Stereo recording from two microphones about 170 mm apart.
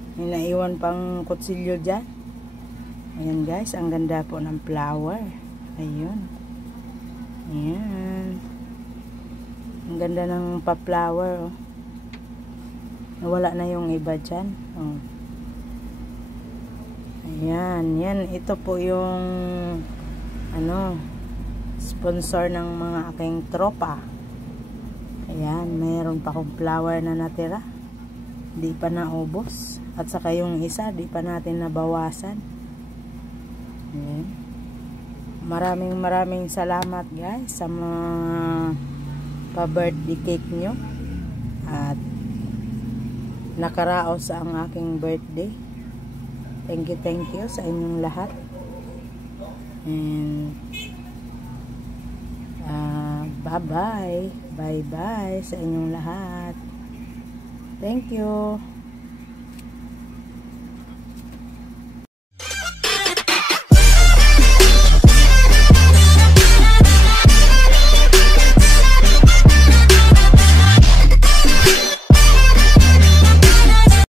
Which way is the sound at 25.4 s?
15° left (ahead or behind).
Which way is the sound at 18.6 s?
15° left (ahead or behind).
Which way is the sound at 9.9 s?
15° left (ahead or behind).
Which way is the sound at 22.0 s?
15° left (ahead or behind).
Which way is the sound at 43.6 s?
15° left (ahead or behind).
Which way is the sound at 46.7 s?
15° left (ahead or behind).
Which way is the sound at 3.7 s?
5° left (ahead or behind).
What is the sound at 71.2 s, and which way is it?
Music, centre (ahead or behind).